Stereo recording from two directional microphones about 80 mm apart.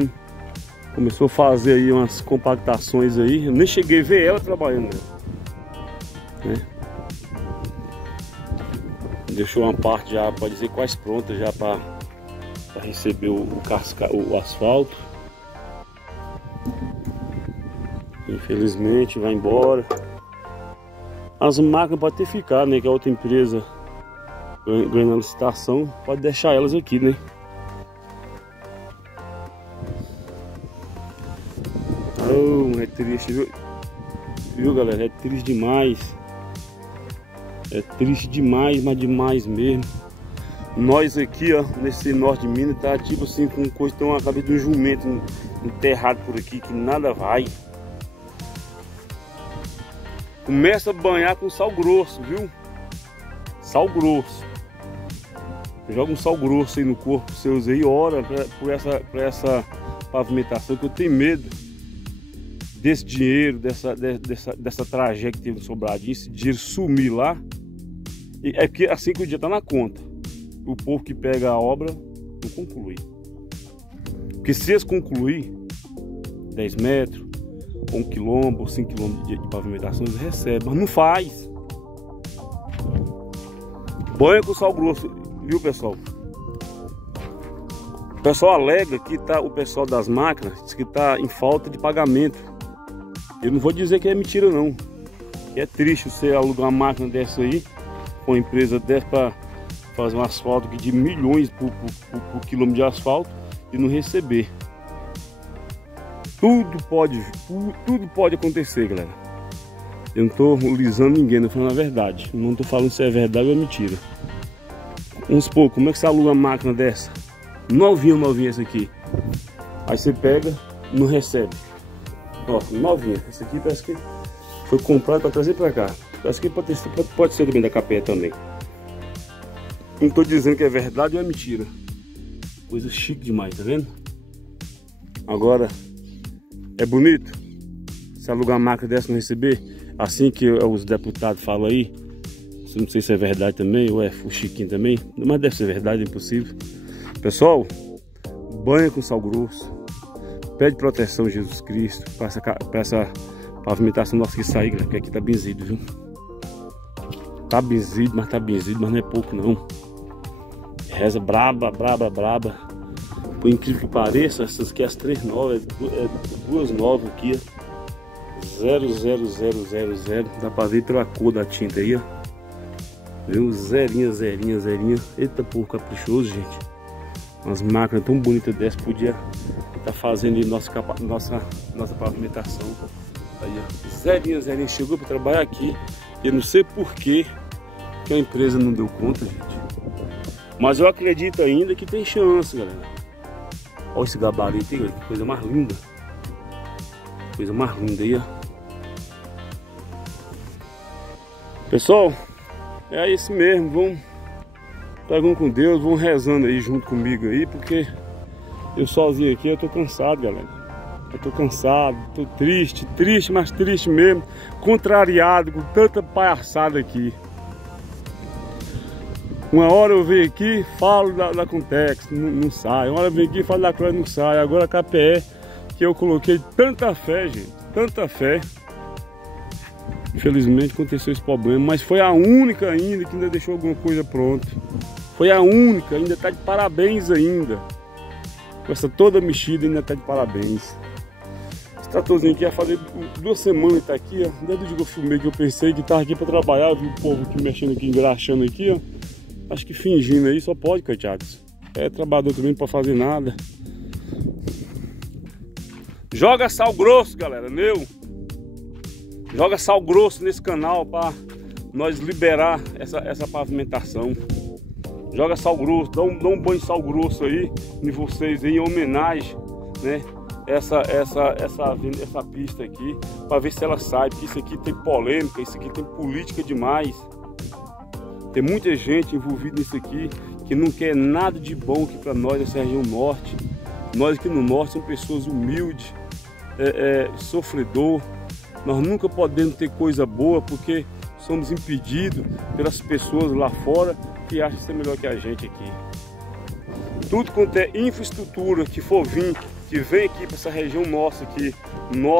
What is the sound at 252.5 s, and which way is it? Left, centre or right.
Speech, right.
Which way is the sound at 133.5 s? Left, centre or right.
Centre.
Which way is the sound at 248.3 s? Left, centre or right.
Right.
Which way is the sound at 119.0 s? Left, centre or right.
Centre.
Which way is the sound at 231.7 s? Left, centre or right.
Right.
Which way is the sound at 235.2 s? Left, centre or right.
Right.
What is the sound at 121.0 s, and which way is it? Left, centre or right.
Speech, right.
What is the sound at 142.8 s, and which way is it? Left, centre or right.
Speech, centre.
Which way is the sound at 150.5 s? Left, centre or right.
Right.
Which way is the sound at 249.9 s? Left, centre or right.
Right.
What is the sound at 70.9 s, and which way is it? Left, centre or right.
Speech, centre.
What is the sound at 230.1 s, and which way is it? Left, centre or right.
Speech, right.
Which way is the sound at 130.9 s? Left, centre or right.
Right.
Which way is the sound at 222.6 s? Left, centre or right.
Right.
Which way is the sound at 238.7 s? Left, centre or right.
Right.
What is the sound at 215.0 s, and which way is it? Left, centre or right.
Speech, right.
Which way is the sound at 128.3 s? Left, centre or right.
Centre.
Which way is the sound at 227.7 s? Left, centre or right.
Right.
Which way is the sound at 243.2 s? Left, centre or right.
Right.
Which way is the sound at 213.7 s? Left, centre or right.
Right.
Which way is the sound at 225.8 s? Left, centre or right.
Right.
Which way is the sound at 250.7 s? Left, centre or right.
Right.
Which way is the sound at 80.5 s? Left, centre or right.
Centre.